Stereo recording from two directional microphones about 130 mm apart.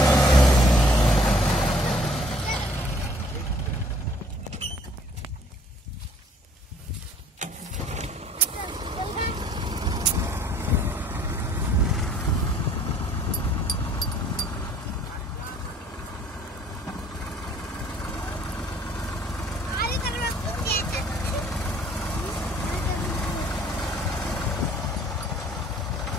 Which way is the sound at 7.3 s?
70° right (ahead or behind).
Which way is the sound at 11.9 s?
5° left (ahead or behind).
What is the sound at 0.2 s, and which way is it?
Vehicle, centre (ahead or behind).